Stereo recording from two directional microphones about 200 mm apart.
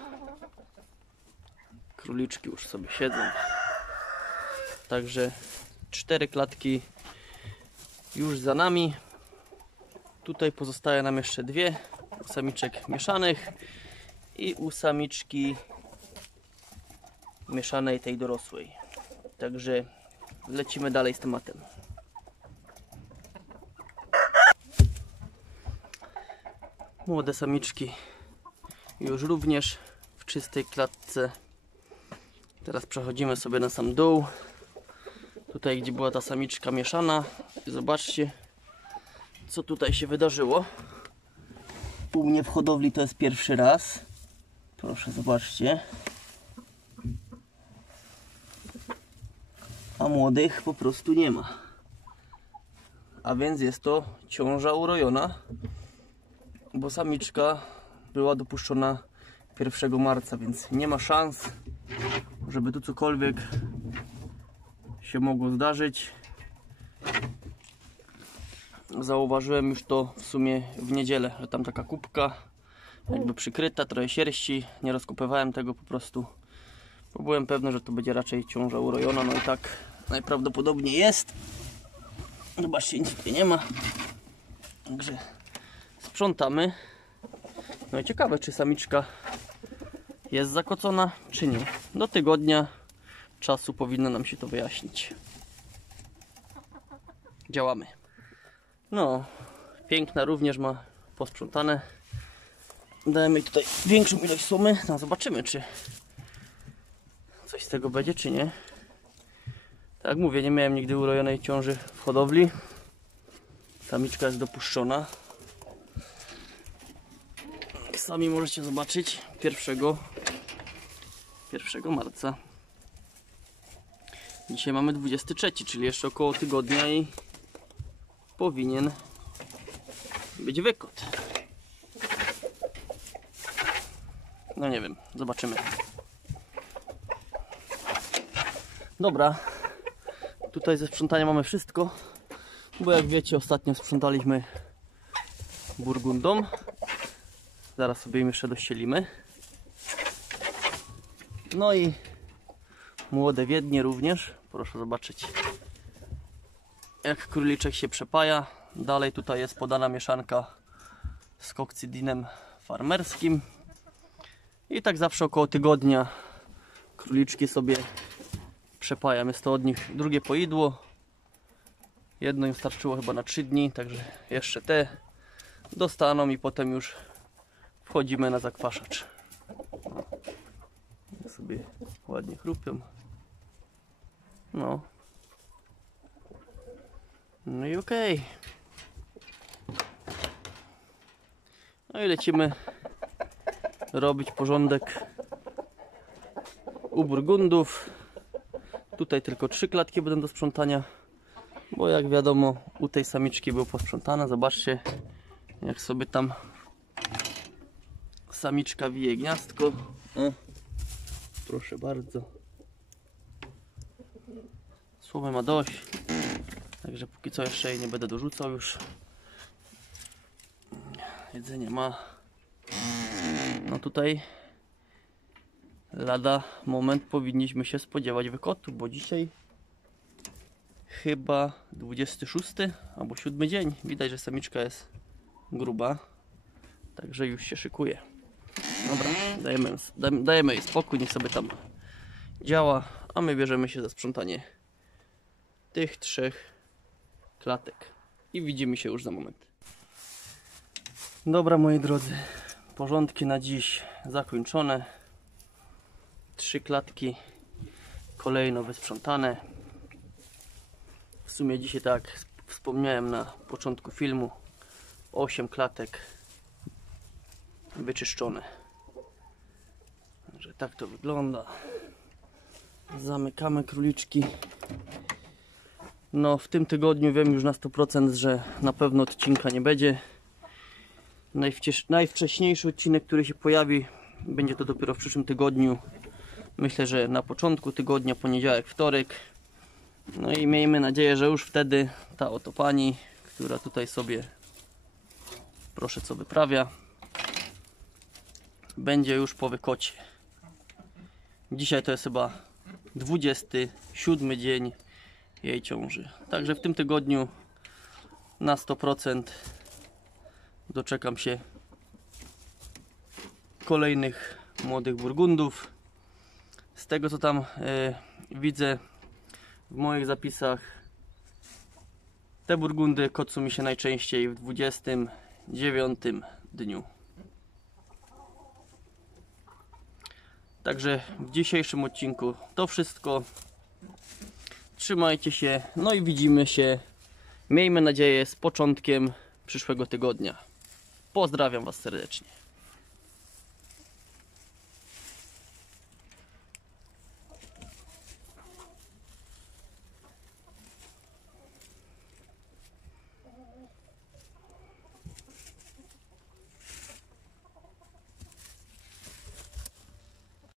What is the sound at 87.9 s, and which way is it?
Speech, 10° left (ahead or behind).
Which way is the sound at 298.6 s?
Centre (ahead or behind).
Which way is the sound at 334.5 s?
5° left (ahead or behind).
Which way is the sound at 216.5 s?
5° right (ahead or behind).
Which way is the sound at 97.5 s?
5° left (ahead or behind).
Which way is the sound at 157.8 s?
Centre (ahead or behind).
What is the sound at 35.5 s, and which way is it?
Speech, 5° right (ahead or behind).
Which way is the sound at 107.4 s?
10° left (ahead or behind).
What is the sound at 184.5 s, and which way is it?
Speech, 5° right (ahead or behind).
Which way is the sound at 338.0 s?
5° left (ahead or behind).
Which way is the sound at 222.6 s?
40° right (ahead or behind).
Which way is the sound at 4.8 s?
Centre (ahead or behind).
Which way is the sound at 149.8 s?
45° left (ahead or behind).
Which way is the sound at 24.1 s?
60° right (ahead or behind).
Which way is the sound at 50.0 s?
30° left (ahead or behind).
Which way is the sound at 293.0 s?
Centre (ahead or behind).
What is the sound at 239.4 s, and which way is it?
Speech, 10° right (ahead or behind).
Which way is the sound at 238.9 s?
25° right (ahead or behind).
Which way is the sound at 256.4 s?
5° right (ahead or behind).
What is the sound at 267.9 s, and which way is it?
Speech, 5° right (ahead or behind).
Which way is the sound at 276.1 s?
5° right (ahead or behind).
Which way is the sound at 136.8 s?
45° right (ahead or behind).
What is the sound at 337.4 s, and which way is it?
Speech, 10° left (ahead or behind).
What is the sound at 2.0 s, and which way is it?
Speech, 5° left (ahead or behind).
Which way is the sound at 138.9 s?
15° right (ahead or behind).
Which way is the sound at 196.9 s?
10° right (ahead or behind).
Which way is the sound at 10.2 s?
Centre (ahead or behind).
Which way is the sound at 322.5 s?
5° left (ahead or behind).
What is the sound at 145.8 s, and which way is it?
Speech, 5° right (ahead or behind).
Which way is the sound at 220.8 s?
15° right (ahead or behind).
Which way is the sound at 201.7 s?
20° right (ahead or behind).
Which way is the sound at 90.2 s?
10° left (ahead or behind).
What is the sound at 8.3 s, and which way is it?
Speech, 5° right (ahead or behind).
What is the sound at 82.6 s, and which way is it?
Speech, 35° left (ahead or behind).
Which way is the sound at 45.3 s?
30° left (ahead or behind).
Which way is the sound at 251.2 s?
5° right (ahead or behind).